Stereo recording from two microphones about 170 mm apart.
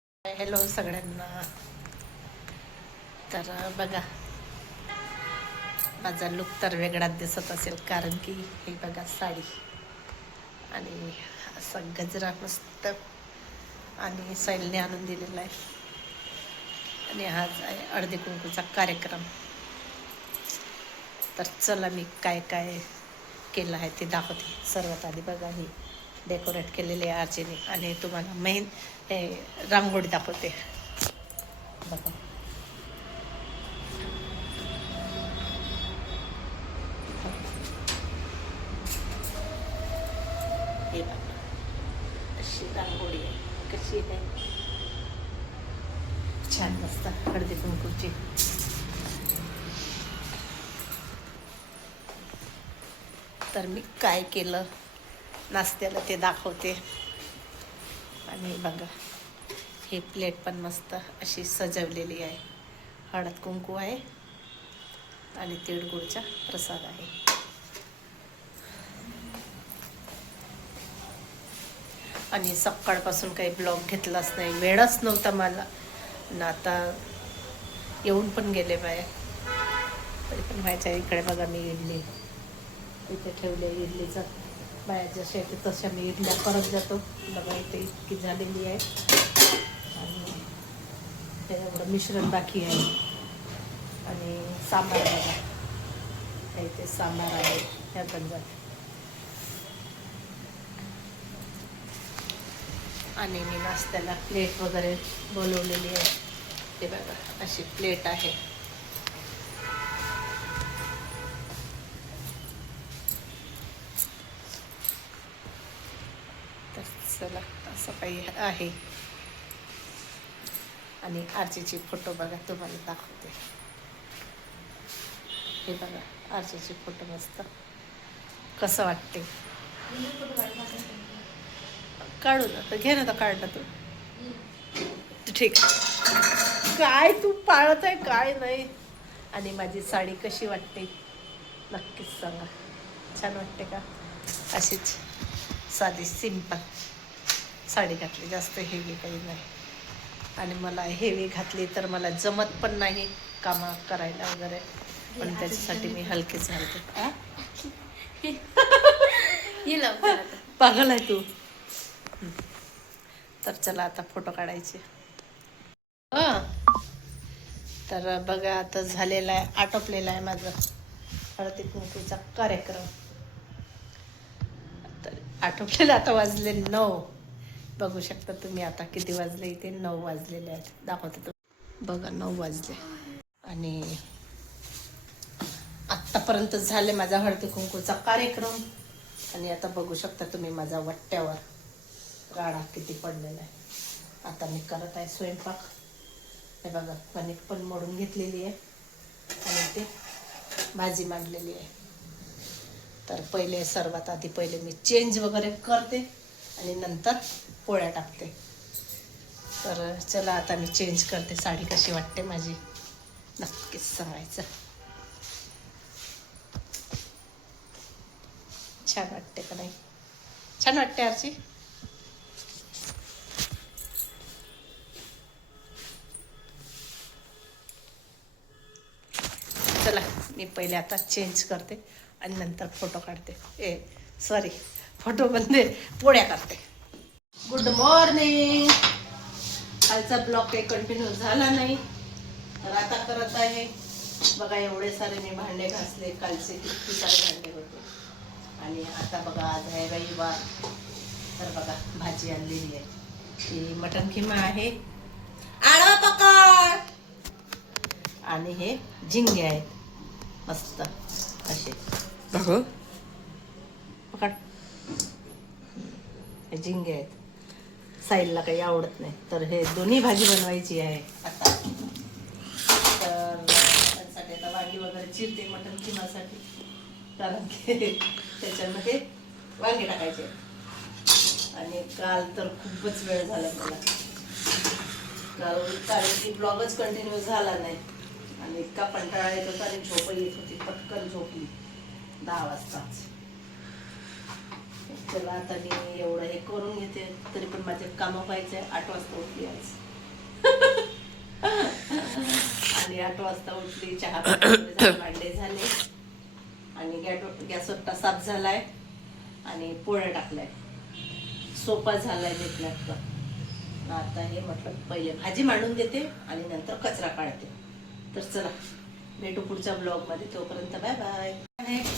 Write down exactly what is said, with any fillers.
Hello सगळ्यांना. तर बघा माझा लुक तर वेगळाच दिसत असेल, कारण की हे बघा साडी आणि असा गजरा मस्त आणि सैलने आणून दिलेला आहे. आणि आज आहे हळदी कुंकूचा कार्यक्रम. तर चला मी काय काय केलं आहे ते दाखवते. सर्वात आधी बघा ही डेकोरेट केलेले आहे आजीने, आणि तुम्हाला मेन हे रांगोळी दाखवते. बघा हे बघा अशी रांगोळी आहे, कशी आहे छान मस्त हळदी कुंकूची. तर मी काय केलं नाश्त्याला ते दाखवते. आणि बघा हे प्लेट पण मस्त अशी सजवलेली आहे. हळद कुंकू आहे आणि तिळगुळचा प्रसाद आहे. आणि सकाळपासून काही ब्लॉग घेतलाच नाही, वेळच नव्हता मला. आणि आता येऊन पण गेले बाहेर, तरी पण व्हायच्या. इकडे बघा मी इडली इथे ठेवले, इडलीचा बाया जशा येते तशा मी इडल्या करत जातो. बघा इथे इतकी झालेली आहे आणि त्याच्यामुळं मिश्रण बाकी आहे. आणि सांबार बघा इथे सांबार आहे, ह्या पण जाते. आणि मी नाश्त्याला प्लेट वगैरे बोलवलेली आहे. ते बघा अशी प्लेट आहे. तर चला असं काही आहे. आणि आरतीची फोटो बघा तुम्हाला दाखवते. हे बघा आरतीची फोटो मस्त कसं वाटते. काढू ना तर घे ना, तर काढ ना तू. ठीक काय तू पाळत आहे काय नाही. आणि माझी साडी कशी वाटते नक्कीच सांगा. छान वाटते का? अशीच साधी सिंपल साडी घातली, जास्त हेवी काही नाही. आणि मला हेवी घातली तर मला जमत पण नाही कामं करायला वगैरे, पण त्याच्यासाठी मी हलकीच घालते. पागल आहे तू. तर चला आता फोटो काढायचे. तर बघा आता झालेला आहे, आटोपलेला आहे माझा हळदी कुंकूचा कार्यक्रम. तर आटोपलेला आता वाजले नऊ. बघू शकता तुम्ही आता किती वाजले, इथे नऊ वाजलेले आहेत. दाखवते तुम्ही, बघा नऊ वाजले. आणि आत्तापर्यंत झाले माझा हळदी कुंकूचा कार्यक्रम. आणि आता बघू शकता तुम्ही माझा वट्ट्यावर राडा किती पडलेला आहे. आता मी करत आहे स्वयंपाक. हे बघा कणिक पण मोडून घेतलेली आहे आणि ते भाजी मांडलेली आहे. तर पहिले सर्वात आधी पहिले मी चेंज वगैरे करते आणि नंतर पोळ्या टाकते. तर चला आता मी चेंज करते. साडी कशी वाटते माझी नक्कीच सांगायचं. छान वाटते का नाही? छान वाटते आरची. चला मी पहिले आता चेंज करते आणि नंतर फोटो काढते. ए सॉरी फोटो बंदे पोळ्या करते. Good morning. कालचा ब्लॉग काही कंटिन्यू झाला नाही तर आता करत आहे. बघा एवढे सारे मी भांडे घासले. कालचे किती सारे भांडे होते. आणि आता बघा आज आहे रविवार. तर बघा भाजी आणलेली आहे. ही मटण किमा आहे, आडवा पकड. आणि हे झिंगे आहेत मस्त असे. बघ पकड. हे झिंगे आहेत. साईलला काही आवडत नाही तर हे दोन्ही भाजी बनवायची आहे आता. तर त्यासाठी आता वांगी वगैरे चिरते मटण किमासाठी. कारण की त्याच्यामध्ये वांगे टाकायचे. आणि काल तर खूपच वेळ झाला मला. काल कारण की ब्लॉगच कंटिन्यू झाला नाही आणि इतका कंटाळा येत होता आणि झोप येत होती. पटकन झोपली दहा वाजताच. चला आता मी एवढं हे करून घेते. तरी पण माझे कामं व्हायचे. आठ वाजता उठली आज आणि आठ वाजता उठली. चहा भांडे झाले आणि गॅस ओट्टा साफ झालाय आणि पोळ्या टाकलाय. सोपा झालाय नीटनाटका. आता हे म्हटलं पहिले भाजी मांडून देते आणि नंतर कचरा काढते. तर चला भेटू पुढच्या ब्लॉग मध्ये. तोपर्यंत बाय बाय.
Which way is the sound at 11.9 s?
5° left (ahead or behind).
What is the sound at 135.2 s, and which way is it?
Dishes, centre (ahead or behind).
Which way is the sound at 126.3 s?
20° right (ahead or behind).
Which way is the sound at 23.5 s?
Centre (ahead or behind).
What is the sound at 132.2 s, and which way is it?
A woman's voice, 5° right (ahead or behind).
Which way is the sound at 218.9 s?
Centre (ahead or behind).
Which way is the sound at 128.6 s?
5° right (ahead or behind).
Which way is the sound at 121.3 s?
15° right (ahead or behind).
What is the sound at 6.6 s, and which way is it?
A woman's voice, 5° left (ahead or behind).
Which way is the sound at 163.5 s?
5° right (ahead or behind).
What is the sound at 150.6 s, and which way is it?
A woman's voice, centre (ahead or behind).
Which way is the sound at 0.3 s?
5° left (ahead or behind).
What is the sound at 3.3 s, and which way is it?
A woman's voice, centre (ahead or behind).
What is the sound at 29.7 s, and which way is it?
A woman's voice, 5° left (ahead or behind).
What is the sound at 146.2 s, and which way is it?
A woman's voice, 5° left (ahead or behind).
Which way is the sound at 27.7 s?
10° left (ahead or behind).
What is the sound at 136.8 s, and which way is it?
A woman's voice, 5° right (ahead or behind).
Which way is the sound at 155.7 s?
Centre (ahead or behind).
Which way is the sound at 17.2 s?
5° left (ahead or behind).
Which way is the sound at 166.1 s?
5° left (ahead or behind).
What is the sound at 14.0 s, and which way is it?
A woman's voice, 5° left (ahead or behind).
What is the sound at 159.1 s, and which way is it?
Chuckle, 20° left (ahead or behind).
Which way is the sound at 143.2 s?
10° left (ahead or behind).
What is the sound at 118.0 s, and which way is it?
A woman's voice, centre (ahead or behind).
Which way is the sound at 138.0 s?
Centre (ahead or behind).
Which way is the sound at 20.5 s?
5° left (ahead or behind).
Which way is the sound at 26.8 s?
5° right (ahead or behind).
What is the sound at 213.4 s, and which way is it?
Speech, centre (ahead or behind).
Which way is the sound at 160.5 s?
5° right (ahead or behind).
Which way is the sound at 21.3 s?
Centre (ahead or behind).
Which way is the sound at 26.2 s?
15° right (ahead or behind).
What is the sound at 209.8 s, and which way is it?
Speech, 5° left (ahead or behind).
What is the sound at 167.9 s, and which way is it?
A woman's voice, 5° left (ahead or behind).